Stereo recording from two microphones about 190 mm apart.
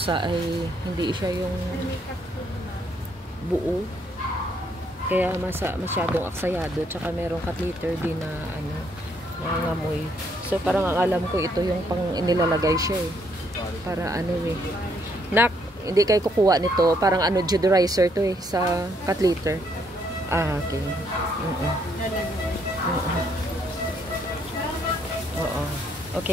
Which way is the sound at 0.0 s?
25° right (ahead or behind).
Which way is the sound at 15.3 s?
15° right (ahead or behind).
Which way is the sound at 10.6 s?
10° right (ahead or behind).